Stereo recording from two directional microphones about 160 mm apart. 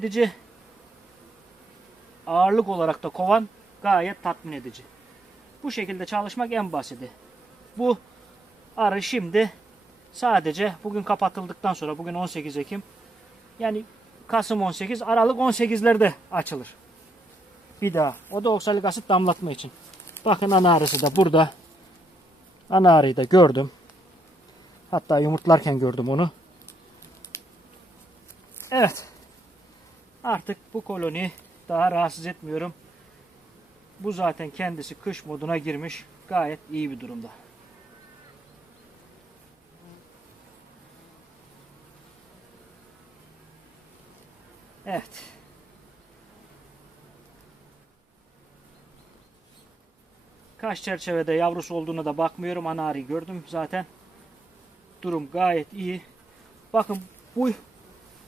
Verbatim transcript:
edici. Ağırlık olarak da kovan gayet tatmin edici. Bu şekilde çalışmak en basiti. Bu arı şimdi sadece bugün kapatıldıktan sonra, bugün on sekiz Ekim, yani Kasım on sekiz, Aralık on sekizlerde açılır. Bir daha. O da oksalik asit damlatma için. Bakın ana arısı da burada. Ana arıyı da gördüm. Hatta yumurtlarken gördüm onu. Evet. Artık bu koloni daha rahatsız etmiyorum. Bu zaten kendisi kış moduna girmiş. Gayet iyi bir durumda. Evet. Kaç çerçevede yavrusu olduğuna da bakmıyorum. Ana arıyı gördüm zaten. Durum gayet iyi. Bakın bu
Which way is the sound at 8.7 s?
Centre (ahead or behind).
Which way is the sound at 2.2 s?
5° left (ahead or behind).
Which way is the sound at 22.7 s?
30° left (ahead or behind).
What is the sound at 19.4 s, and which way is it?
Speech, 35° left (ahead or behind).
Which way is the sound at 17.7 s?
15° left (ahead or behind).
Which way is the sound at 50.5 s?
Centre (ahead or behind).